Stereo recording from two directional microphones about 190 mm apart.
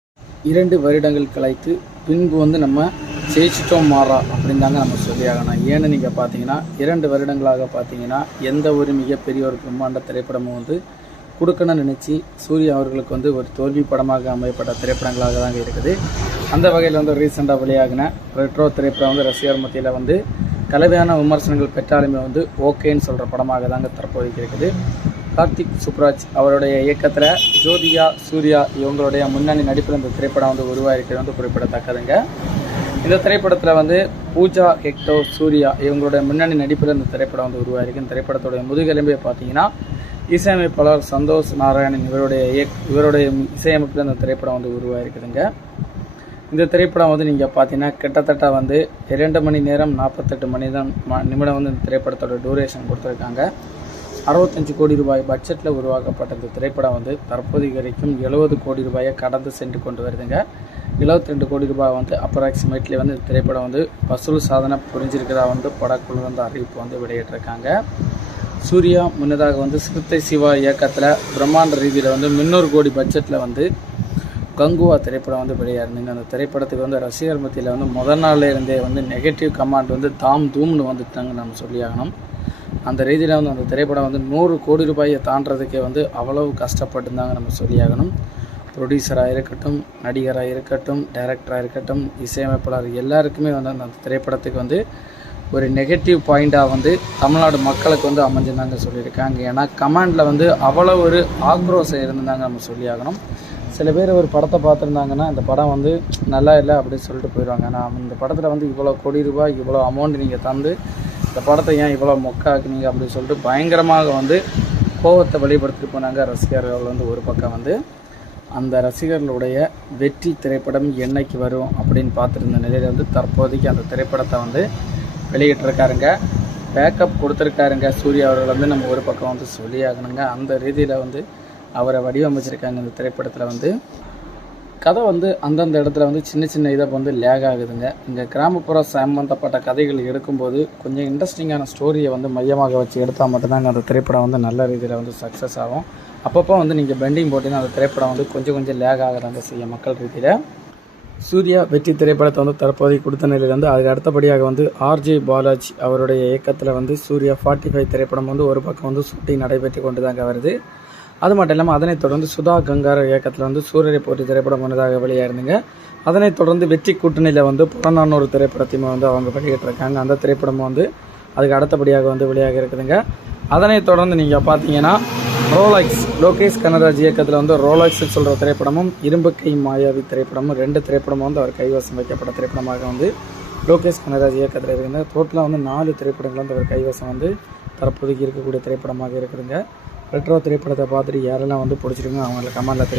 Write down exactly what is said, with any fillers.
இரண்டு வருடங்கள் கழித்து பின்பு வந்து நம்ம ஜெயிச்சிட்டோம் மாறா அப்படின்னு தாங்க நம்ம சொல்லி ஆகணும். ஏன்னு நீங்கள் பார்த்தீங்கன்னா இரண்டு வருடங்களாக பார்த்தீங்கன்னா எந்த ஒரு மிகப்பெரிய ஒரு பிரம்மாண்ட திரைப்படமும் வந்து கொடுக்கணும்னு நினச்சி சூர்யா அவர்களுக்கு வந்து ஒரு தோல்வி படமாக அமையப்பட்ட திரைப்படங்களாக தாங்க இருக்குது. அந்த வகையில் வந்து ரீசெண்டாக வெளியாகின ரெட்ரோ திரைப்படம் வந்து ரசிகர் மத்தியில் வந்து கலவையான விமர்சனங்கள் பெற்றாலுமே வந்து ஓகேன்னு சொல்கிற படமாக தாங்க தற்போதைக்கு இருக்குது. கார்த்திக் சுப்ராஜ் அவருடைய இயக்கத்தில் ஜோதிகா சூர்யா இவங்களுடைய முன்னணி நடிப்பில் இந்த திரைப்படம் வந்து உருவாயிருக்கிறது வந்து குறிப்பிடத்தக்கதுங்க. இந்த திரைப்படத்தில் வந்து பூஜா ஹெக்டோ சூர்யா இவங்களுடைய முன்னணி நடிப்பில் இந்த திரைப்படம் வந்து உருவாயிருக்கு. இந்த திரைப்படத்துடைய முதுகெலும்பே பார்த்தீங்கன்னா இசையமைப்பாளர் சந்தோஷ் நாராயணன் இவருடைய இயக் இவருடைய இசையமைப்பில் இந்த திரைப்படம் வந்து உருவாயிருக்குதுங்க. இந்த திரைப்படம் வந்து நீங்கள் பார்த்தீங்கன்னா கிட்டத்தட்ட வந்து இரண்டு மணி நேரம் நாற்பத்தெட்டு மணி தான் நிமிடம் வந்து இந்த திரைப்படத்தோட டூரேஷன் கொடுத்துருக்காங்க. அறுபத்தஞ்சு கோடி ரூபாய் பட்ஜெட்டில் உருவாக்கப்பட்ட இந்த திரைப்படம் வந்து தற்போதைக்கு வரைக்கும் எழுபது கோடி ரூபாயை கடந்து சென்று கொண்டு வருதுங்க. எழுபத்தி ரெண்டு கோடி ரூபாய் வந்து அப்ராக்சிமேட்லி வந்து இந்த திரைப்படம் வந்து வசூல் சாதனை புரிஞ்சிருக்கிறதா வந்து படக்குழு வந்து அறிவிப்பு வந்து வெளியிட்டிருக்காங்க. சூர்யா முன்னதாக வந்து சிறுத்தை சிவா இயக்கத்தில் பிரம்மாண்ட ரீதியில் வந்து முன்னூறு கோடி பட்ஜெட்டில் வந்து கங்குவா திரைப்படம் வந்து வெளியாயிருந்துங்க. அந்த திரைப்படத்துக்கு வந்து ரசிகர் மத்தியில் வந்து முதல் நாளில் இருந்தே வந்து நெகட்டிவ் கமெண்ட் வந்து தாம் தூம்னு வந்துட்டாங்க நம்ம சொல்லி ஆகணும். அந்த ரீதியில் வந்து அந்த திரைப்படம் வந்து நூறு கோடி ரூபாயை தாண்டதுக்கே வந்து அவ்வளவு கஷ்டப்பட்டுருந்தாங்க நம்ம சொல்லியாகணும். ப்ரொடியூசராக இருக்கட்டும், நடிகராக இருக்கட்டும், டைரக்டராக இருக்கட்டும், இசையமைப்பாளர் எல்லாருக்குமே வந்து அந்த திரைப்படத்துக்கு வந்து ஒரு நெகட்டிவ் பாயிண்ட்டாக வந்து தமிழ்நாடு மக்களுக்கு வந்து அமைஞ்சிருந்தாங்க சொல்லியிருக்காங்க. ஏன்னா கமெண்டில் வந்து அவ்வளோ ஒரு ஆக்ரோஷம் இருந்திருந்தாங்க நம்ம சொல்லியாகணும். சில பேர் ஒரு படத்தை பார்த்துருந்தாங்கன்னா இந்த படம் வந்து நல்லா இல்லை அப்படின்னு சொல்லிட்டு போயிடுவாங்க. ஆனால் இந்த படத்தில் வந்து இவ்வளோ கோடி ரூபாய் இவ்வளோ அமௌண்ட் நீங்கள் தந்து இந்த படத்தை ஏன் இவ்வளோ மொக்காக்குனீங்க அப்படின்னு சொல்லிட்டு பயங்கரமாக வந்து கோபத்தை வெளிப்படுத்திட்டு போனாங்க ரசிகர்கள் வந்து. ஒரு பக்கம் வந்து அந்த ரசிகர்களுடைய வெற்றி திரைப்படம் என்னைக்கு வரும் அப்படின்னு பார்த்துருந்த நிலையில் வந்து தற்போதைக்கு அந்த திரைப்படத்தை வந்து வெளியிட்டிருக்காருங்க. பேக்கப் கொடுத்துருக்காருங்க சூர்யா அவர்கள் வந்து நம்ம ஒரு பக்கம் வந்து சொல்லியாகணுங்க. அந்த ரீதியில் வந்து அவரை வடிவமைச்சிருக்காங்க. இந்த திரைப்படத்தில் வந்து கதை வந்து அந்தந்த இடத்துல வந்து சின்ன சின்ன இதை வந்து லேக் ஆகுதுங்க. இங்கே கிராமப்புற சம்பந்தப்பட்ட கதைகள் எடுக்கும்போது கொஞ்சம் இன்ட்ரெஸ்டிங்கான ஸ்டோரியை வந்து மையமாக வச்சு எடுத்தால் மட்டும்தாங்க அந்த திரைப்படம் வந்து நல்ல ரீதியில் வந்து சக்ஸஸ் ஆகும். அப்பப்போ வந்து நீங்கள் பெண்டிங் போட்டிங்கன்னா அந்த திரைப்படம் வந்து கொஞ்சம் கொஞ்சம் லேக் ஆகுறாங்க செய்ய மக்கள் ரீதியில். சூர்யா வெற்றி திரைப்படத்தை வந்து தற்போதைக்கு கொடுத்த நிலையில் வந்து அதுக்கு அடுத்தபடியாக வந்து ஆர்ஜே பாலாஜி அவருடைய இயக்கத்தில் வந்து சூர்யா ஃபார்ட்டி ஃபைவ் திரைப்படம் வந்து ஒரு பக்கம் வந்து ஷூட்டிங் நடைபெற்று கொண்டு தாங்க வருது. அது மட்டும் இல்லாமல் அதனைத் தொடர்ந்து சுதா கங்கார இயக்கத்தில் வந்து சூரியரை போட்டி திரைப்படம் முன்னதாக வெளியாயிருந்துங்க. அதனைத் தொடர்ந்து வெற்றி கூட்டணியில் வந்து புறநானூறு திரைப்படத்தையுமே வந்து அவங்க வெளியிட்டிருக்காங்க. அந்த திரைப்படமும் வந்து அதுக்கு அடுத்தபடியாக வந்து வெளியாக இருக்குதுங்க. அதனைத் தொடர்ந்து நீங்கள் பார்த்தீங்கன்னா ரோலக்ஸ் லோகேஷ் கனராஜ் இயக்கத்தில் வந்து ரோலக்ஸ் சொல்கிற திரைப்படமும் இரும்புக்கை மாயாவி திரைப்படமும் ரெண்டு திரைப்படமும் வந்து அவர் கைவசம் வைக்கப்பட்ட திரைப்படமாக வந்து லோகேஷ் கனராஜ் இயக்கத்தில் இருக்குதுங்க. டோட்டலாக வந்து நாலு திரைப்படங்கள் வந்து அவர் கைவசம் வந்து தற்போதைக்கு இருக்கக்கூடிய திரைப்படமாக இருக்குதுங்க. ரெட்ரோ திரைப்படத்தை பார்த்துட்டு யாரெல்லாம் வந்து பிடிச்சிருங்க அவங்களை கமெண்ட்டில்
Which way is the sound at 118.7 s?
10° right (ahead or behind).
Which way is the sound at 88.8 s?
5° right (ahead or behind).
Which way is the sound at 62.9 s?
Centre (ahead or behind).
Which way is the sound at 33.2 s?
10° right (ahead or behind).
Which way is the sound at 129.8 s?
5° right (ahead or behind).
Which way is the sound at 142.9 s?
20° left (ahead or behind).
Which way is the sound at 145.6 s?
5° right (ahead or behind).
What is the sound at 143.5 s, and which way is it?
Speech, 40° left (ahead or behind).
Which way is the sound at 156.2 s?
10° right (ahead or behind).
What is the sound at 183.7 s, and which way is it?
Speech, 15° right (ahead or behind).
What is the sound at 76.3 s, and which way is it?
Speech, 5° right (ahead or behind).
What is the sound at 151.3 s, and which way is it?
Speech, 15° right (ahead or behind).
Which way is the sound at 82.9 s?
5° right (ahead or behind).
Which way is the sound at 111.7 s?
5° right (ahead or behind).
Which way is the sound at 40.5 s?
5° right (ahead or behind).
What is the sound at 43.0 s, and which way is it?
A man's voice, 10° right (ahead or behind).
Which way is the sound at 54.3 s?
15° right (ahead or behind).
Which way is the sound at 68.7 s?
Centre (ahead or behind).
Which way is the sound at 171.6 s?
5° right (ahead or behind).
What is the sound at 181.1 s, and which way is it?
Speech, 15° right (ahead or behind).